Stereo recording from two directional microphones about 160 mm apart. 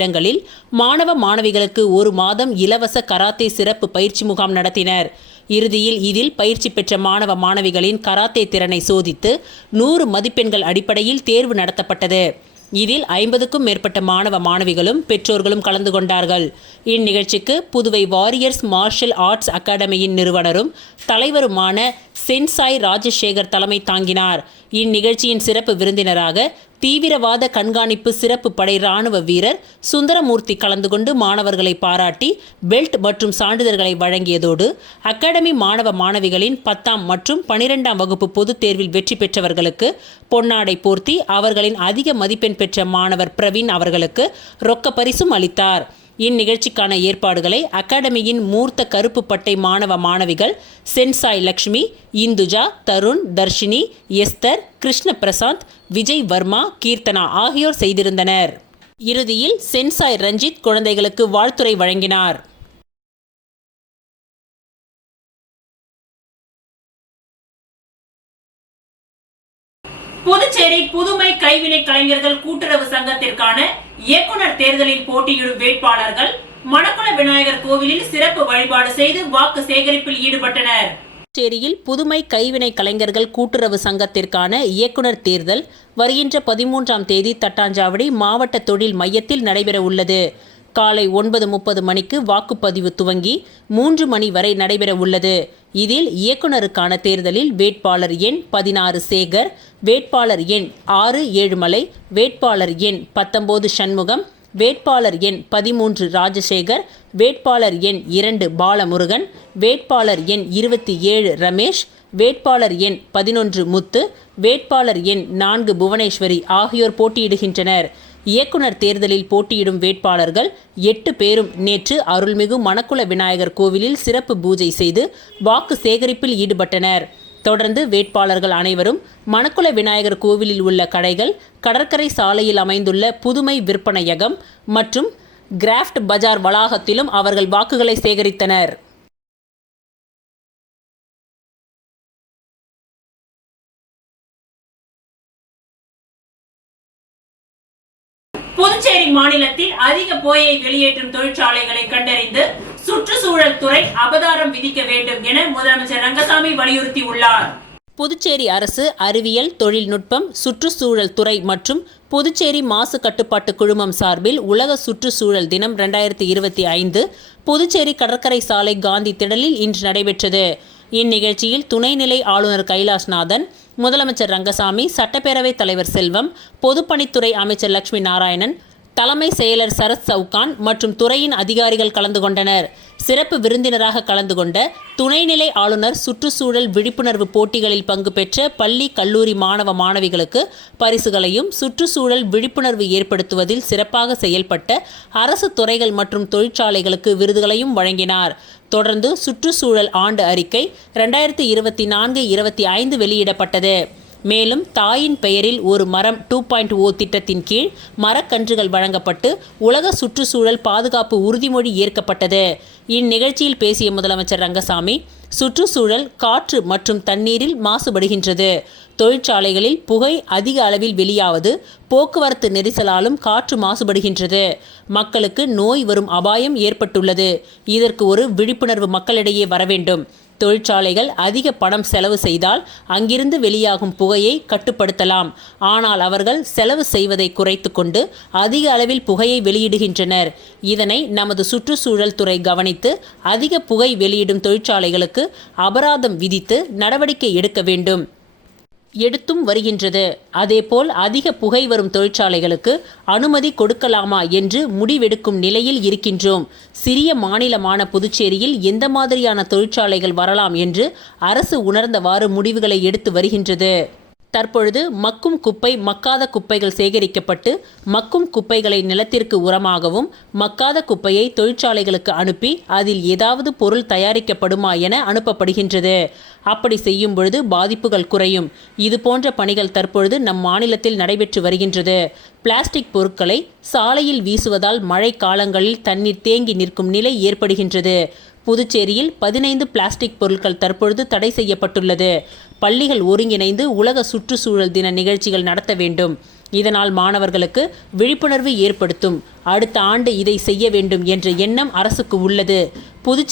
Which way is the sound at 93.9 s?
35° left (ahead or behind).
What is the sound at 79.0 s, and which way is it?
Speech, 10° right (ahead or behind).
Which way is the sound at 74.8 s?
10° right (ahead or behind).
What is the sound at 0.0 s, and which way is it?
Speech, 45° left (ahead or behind).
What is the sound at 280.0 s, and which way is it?
Speech, 35° left (ahead or behind).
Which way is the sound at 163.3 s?
30° left (ahead or behind).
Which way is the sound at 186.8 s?
40° left (ahead or behind).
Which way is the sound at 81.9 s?
35° left (ahead or behind).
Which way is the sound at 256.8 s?
35° left (ahead or behind).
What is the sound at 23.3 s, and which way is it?
Speech, 40° left (ahead or behind).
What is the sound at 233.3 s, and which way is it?
Speech, 35° left (ahead or behind).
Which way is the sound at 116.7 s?
35° left (ahead or behind).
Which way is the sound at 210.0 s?
35° left (ahead or behind).